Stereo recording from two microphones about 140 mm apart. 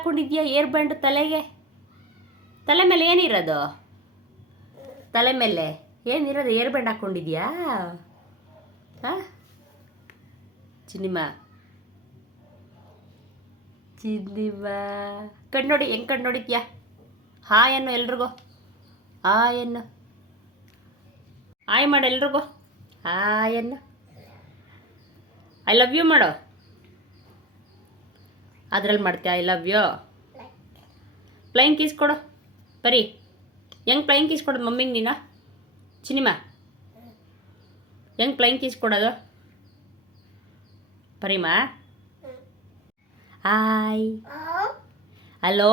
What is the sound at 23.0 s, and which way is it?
Speech, 35° right (ahead or behind).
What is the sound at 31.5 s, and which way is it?
A woman's voice, 35° right (ahead or behind).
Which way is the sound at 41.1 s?
30° right (ahead or behind).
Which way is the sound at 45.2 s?
35° right (ahead or behind).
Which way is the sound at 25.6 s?
30° right (ahead or behind).